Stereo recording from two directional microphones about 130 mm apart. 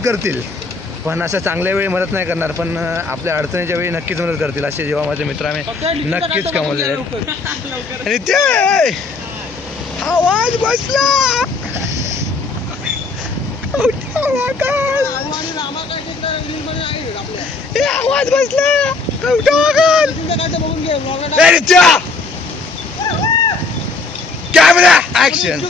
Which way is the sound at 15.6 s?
45° left (ahead or behind).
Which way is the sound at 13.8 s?
15° right (ahead or behind).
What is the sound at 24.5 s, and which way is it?
Speech, 5° right (ahead or behind).